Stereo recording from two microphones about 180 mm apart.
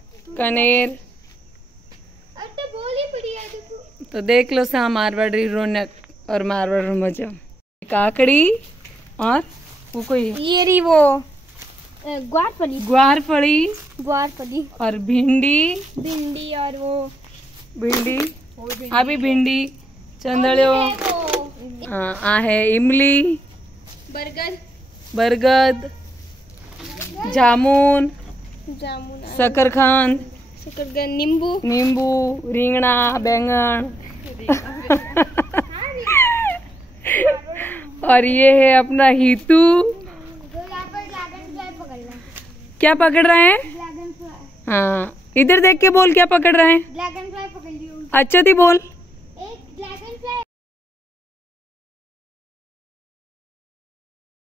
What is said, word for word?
कनेर। तो देख लो सा मारवाड़ी रौनक और मारवाड़ी मजा। काकड़ी और वो कोई ये रही वो ग्वारफली ग्वारफली ग्वारफली और भिंडी भिंडी और वो भिंडी अभी भिंडी चंदड़ियो। हाँ आ है इमली बरगद बरगद जामुन जामुन शकरखंड शकरखंड नींबू नींबू રીંગણા बैंगन और ये है अपना हीतू। क्या पकड़ रहे हैं? हाँ इधर देख के बोल क्या पकड़ रहे हैं? ड्रैगन फ्लाई पकड़ लियो। अच्छा थी बोल। एक ड्रैगन फ्लाई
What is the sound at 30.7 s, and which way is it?
Speech, 60° left (ahead or behind).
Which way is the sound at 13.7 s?
15° right (ahead or behind).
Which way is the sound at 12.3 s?
10° left (ahead or behind).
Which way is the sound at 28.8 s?
65° left (ahead or behind).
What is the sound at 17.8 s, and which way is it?
Speech, 20° left (ahead or behind).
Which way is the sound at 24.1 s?
55° left (ahead or behind).